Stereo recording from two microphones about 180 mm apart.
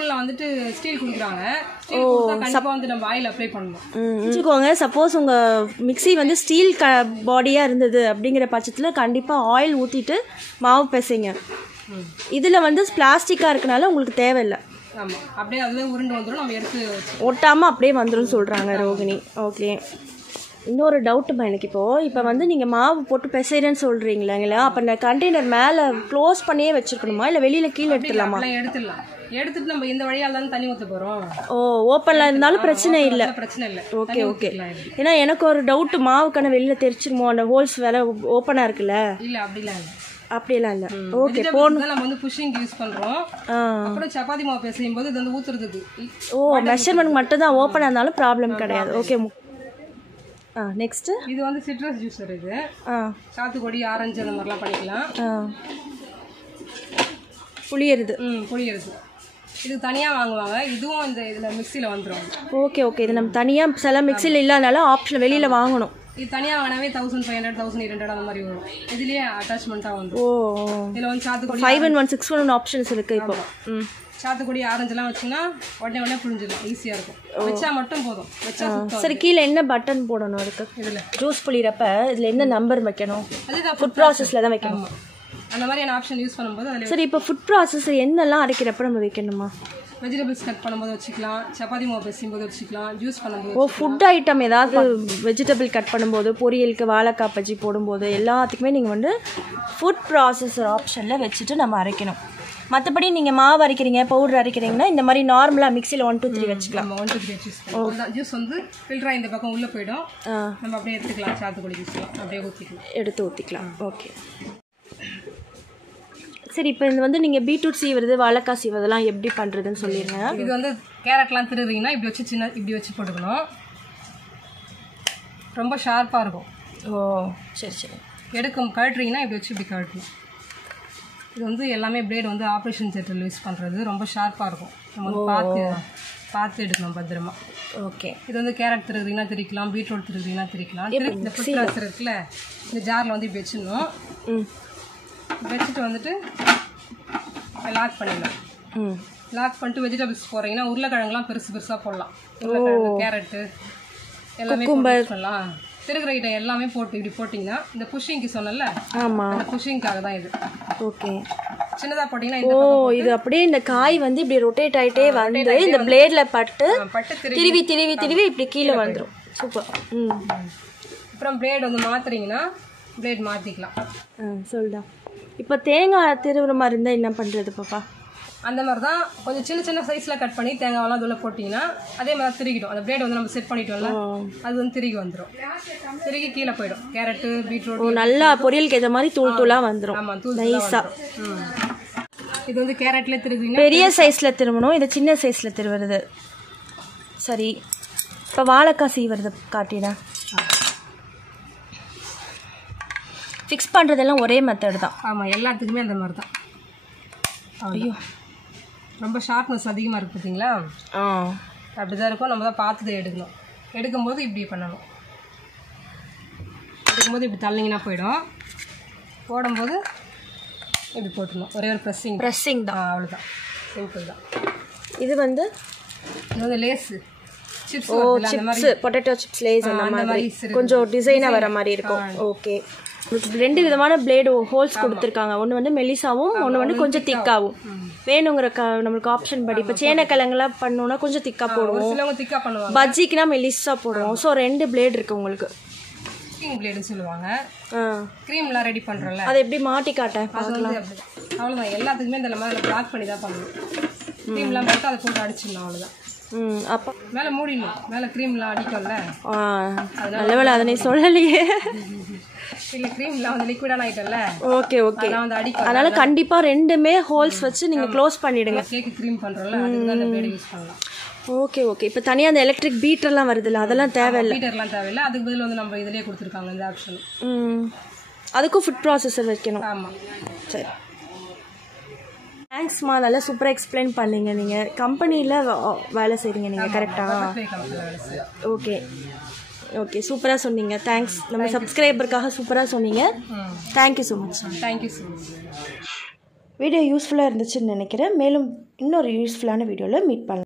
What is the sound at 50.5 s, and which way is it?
A woman's voice, centre (ahead or behind).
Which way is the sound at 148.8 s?
5° right (ahead or behind).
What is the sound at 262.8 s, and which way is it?
Speech, centre (ahead or behind).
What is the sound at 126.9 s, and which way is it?
Speech, centre (ahead or behind).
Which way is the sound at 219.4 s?
10° right (ahead or behind).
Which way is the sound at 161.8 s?
Centre (ahead or behind).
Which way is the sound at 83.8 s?
5° right (ahead or behind).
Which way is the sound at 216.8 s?
5° right (ahead or behind).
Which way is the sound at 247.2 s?
5° right (ahead or behind).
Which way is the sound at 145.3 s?
5° right (ahead or behind).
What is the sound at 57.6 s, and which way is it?
A woman's voice, centre (ahead or behind).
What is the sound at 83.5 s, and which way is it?
Speech, 30° right (ahead or behind).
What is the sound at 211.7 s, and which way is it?
A man's voice, 15° right (ahead or behind).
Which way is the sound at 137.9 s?
10° right (ahead or behind).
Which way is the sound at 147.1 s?
5° right (ahead or behind).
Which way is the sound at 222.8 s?
20° right (ahead or behind).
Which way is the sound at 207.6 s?
5° right (ahead or behind).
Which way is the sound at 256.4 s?
5° right (ahead or behind).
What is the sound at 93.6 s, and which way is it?
Speech, 5° right (ahead or behind).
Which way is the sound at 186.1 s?
Centre (ahead or behind).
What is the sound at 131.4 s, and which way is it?
Speech, 5° right (ahead or behind).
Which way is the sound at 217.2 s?
15° right (ahead or behind).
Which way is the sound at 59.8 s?
Centre (ahead or behind).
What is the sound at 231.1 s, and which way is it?
A woman's voice, centre (ahead or behind).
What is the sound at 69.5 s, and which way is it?
A woman's voice, centre (ahead or behind).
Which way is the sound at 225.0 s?
Centre (ahead or behind).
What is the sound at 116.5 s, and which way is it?
Speech, 5° right (ahead or behind).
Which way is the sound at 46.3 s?
Centre (ahead or behind).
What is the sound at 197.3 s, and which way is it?
A woman's voice, 5° right (ahead or behind).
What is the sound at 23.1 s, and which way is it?
A woman's voice, centre (ahead or behind).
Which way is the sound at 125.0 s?
5° right (ahead or behind).